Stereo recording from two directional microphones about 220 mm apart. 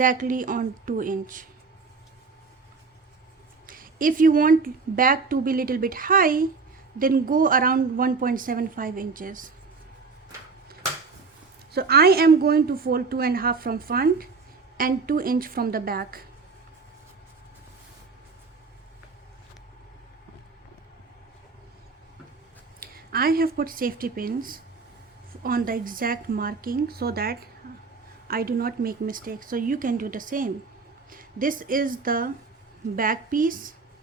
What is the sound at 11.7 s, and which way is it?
A woman's voice, 45° right (ahead or behind).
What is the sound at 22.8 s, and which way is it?
Speech, 45° right (ahead or behind).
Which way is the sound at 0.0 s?
40° right (ahead or behind).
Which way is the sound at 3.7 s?
40° right (ahead or behind).